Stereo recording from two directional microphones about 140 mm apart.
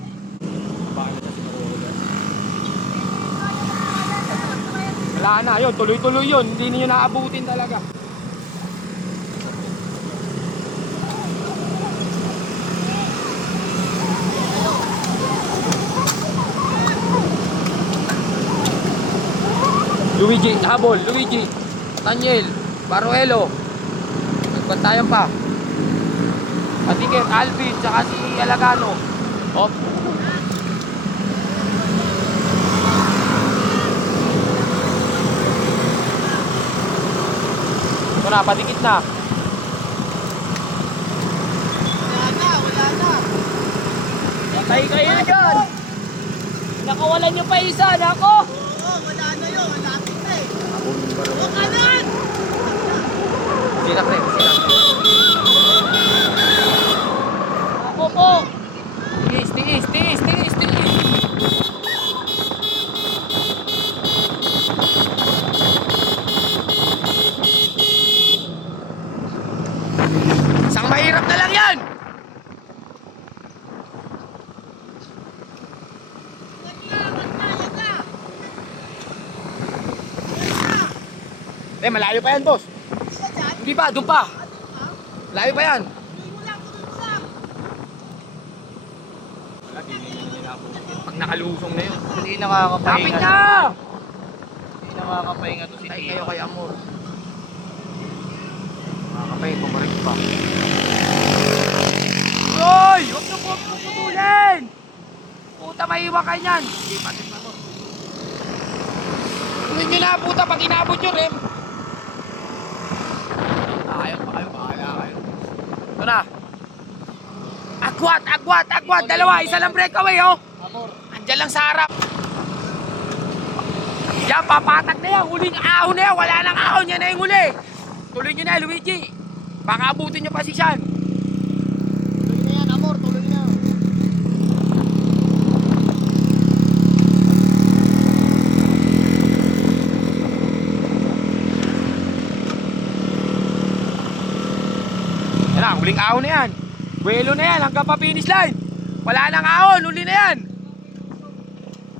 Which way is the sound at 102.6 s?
5° right (ahead or behind).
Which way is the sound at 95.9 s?
15° right (ahead or behind).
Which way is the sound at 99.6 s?
55° left (ahead or behind).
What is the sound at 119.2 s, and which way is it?
Speech, 10° right (ahead or behind).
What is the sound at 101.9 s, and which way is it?
Vehicle, 90° right.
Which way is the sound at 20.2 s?
45° left (ahead or behind).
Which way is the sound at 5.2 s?
45° left (ahead or behind).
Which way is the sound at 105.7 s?
10° right (ahead or behind).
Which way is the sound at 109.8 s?
40° left (ahead or behind).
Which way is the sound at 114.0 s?
15° left (ahead or behind).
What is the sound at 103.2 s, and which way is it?
Speech, 55° right (ahead or behind).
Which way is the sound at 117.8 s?
15° left (ahead or behind).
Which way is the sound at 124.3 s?
Centre (ahead or behind).